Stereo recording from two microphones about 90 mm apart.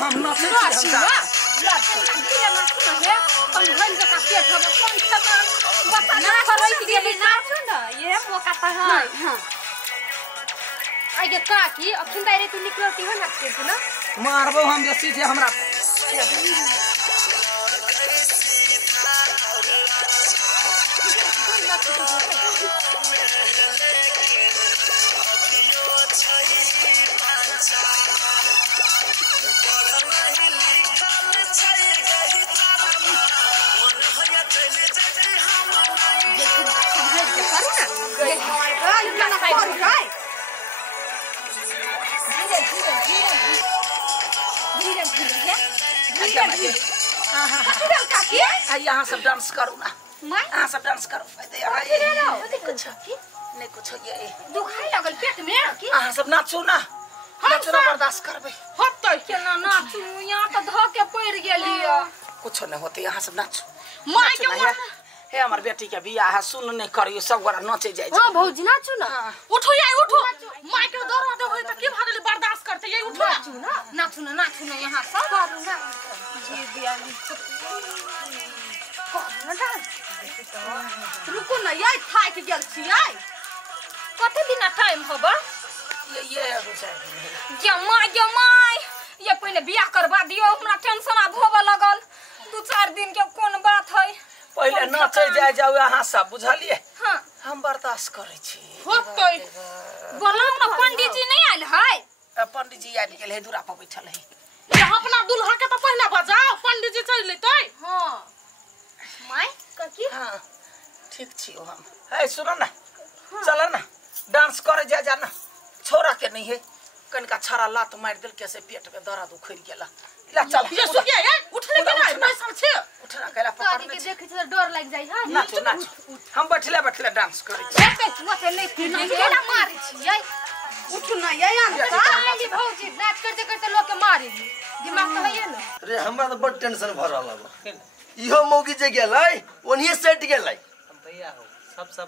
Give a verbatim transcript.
I'm not sure. आगे का की अखिन दायरे तू निकलती हो ना के ना मारबो हम जस्सी थे हमरा यहाँ सब डांस करो ना यहाँ सब डांस करो नहीं कुछ नहीं कुछ ये दुखाई लगल पेट में यहाँ सब नाचो ना नाचो ना बर्दाश्त करबे होतै के ना नाचू यहाँ तो ध के पड़ गेली कुछ नहीं होते यहाँ सब नाचो माय के हे हमर बेटी के बियाह है सुन नहीं करियो सब गोरा नाचे जाय हां भौजी नाचू ना उठो यार उठो माय के दर्द होय त के भागले बर्दाश्त करते ये उठो नाचू ना नाचू ना नाचू ना यहाँ सब करू ना ये बियाह करू ना रुको ना यार खाए के गेल छी यार कते दिन टाइम होबा ये ये जमा जमाई ये पहले बियाह करबा दियो हमरा टेंशन आ होबा लगल दो चार दिन के कोन बात है पहले नाचे जाय जाओ यहाँ सब बुझलिए हां हम बर्दाश्त करे छी होतै बोलाऊ ना पंडित जी नहीं आइल है पंडित जी आइल गेल है दूरा पर बैठल है यहाँ अपना दुल्हा के तो पहले बजाओ पंडित जी चल लेतै हां माय ककी हां ठीक छी हम है सुनो ना चल ना डांस करे जा जा ना छोरा के नहीं है कनका छरा लात मार देल कैसे पेट में दर्द उखड़ गेला ला चल ये सु गया है उठने के ना मैं सब छे उठना केला पकड़ के देखे छ डर लग जाय है नाच नाच हम बैठले बैठले डांस करे छी एक मत नहीं फिर केला मारी छी ये उठ ना ये यार भौजी नाच करते करते लोग के मारी दिमाग तो है ना रे हमरा तो बड़ टेंशन भर रहल बा इहो मौगी जे गेलै ओनिए सेट गेलै हम भैया हो सब सब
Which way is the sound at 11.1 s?
20° left (ahead or behind).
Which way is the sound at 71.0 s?
Centre (ahead or behind).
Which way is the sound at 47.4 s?
35° left (ahead or behind).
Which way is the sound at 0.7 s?
35° left (ahead or behind).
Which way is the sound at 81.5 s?
Centre (ahead or behind).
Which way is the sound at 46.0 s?
35° left (ahead or behind).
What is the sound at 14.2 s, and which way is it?
A man's voice, 25° left (ahead or behind).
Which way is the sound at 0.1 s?
35° left (ahead or behind).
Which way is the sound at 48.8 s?
5° left (ahead or behind).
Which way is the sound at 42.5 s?
40° left (ahead or behind).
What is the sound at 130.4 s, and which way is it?
Music, 35° right (ahead or behind).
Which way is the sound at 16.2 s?
40° left (ahead or behind).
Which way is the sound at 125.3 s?
Centre (ahead or behind).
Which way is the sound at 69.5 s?
5° right (ahead or behind).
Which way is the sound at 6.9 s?
10° right (ahead or behind).